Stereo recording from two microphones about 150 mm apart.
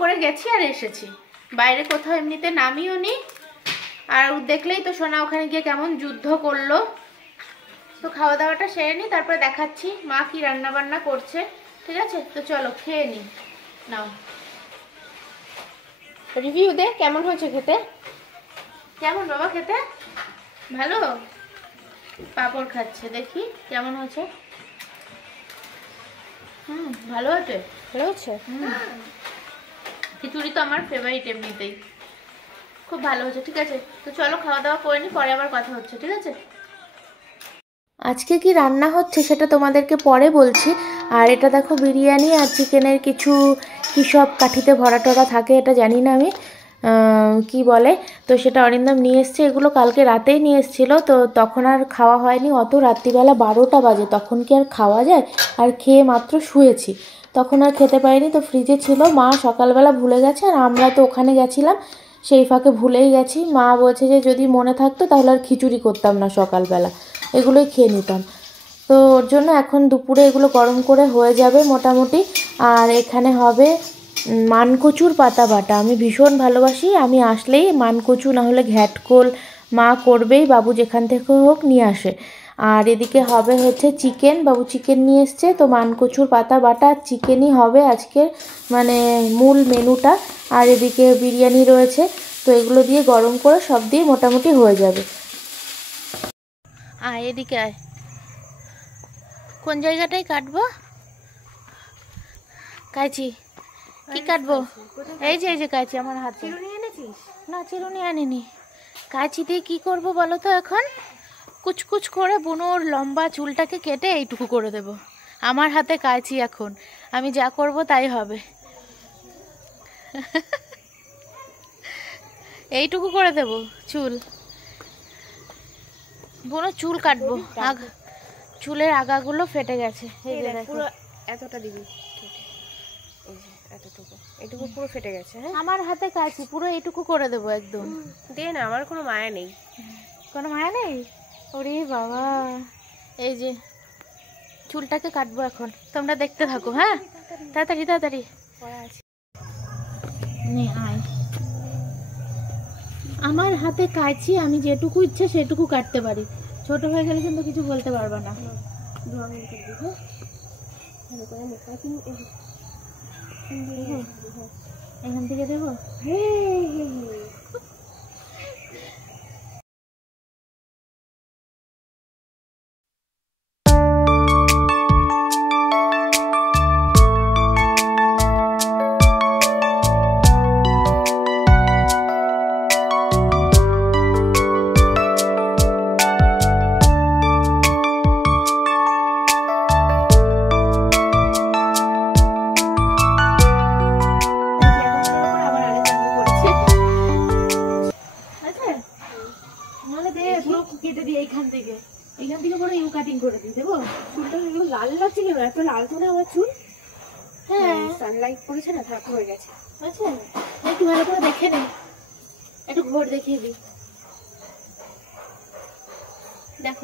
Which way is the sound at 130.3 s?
35° right (ahead or behind).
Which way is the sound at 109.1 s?
Centre (ahead or behind).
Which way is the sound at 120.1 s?
Centre (ahead or behind).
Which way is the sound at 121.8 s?
Centre (ahead or behind).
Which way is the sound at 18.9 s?
Centre (ahead or behind).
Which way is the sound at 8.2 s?
Centre (ahead or behind).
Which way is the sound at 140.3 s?
15° left (ahead or behind).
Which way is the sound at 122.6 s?
Centre (ahead or behind).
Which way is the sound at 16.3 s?
35° left (ahead or behind).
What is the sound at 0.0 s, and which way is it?
A woman's voice, 5° left (ahead or behind).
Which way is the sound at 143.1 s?
30° left (ahead or behind).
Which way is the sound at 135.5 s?
20° left (ahead or behind).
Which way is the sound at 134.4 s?
10° left (ahead or behind).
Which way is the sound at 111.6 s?
Centre (ahead or behind).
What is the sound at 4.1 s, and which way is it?
A woman's voice, 5° left (ahead or behind).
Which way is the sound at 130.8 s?
35° right (ahead or behind).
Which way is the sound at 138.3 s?
Centre (ahead or behind).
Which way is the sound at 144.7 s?
25° left (ahead or behind).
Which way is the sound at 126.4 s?
5° right (ahead or behind).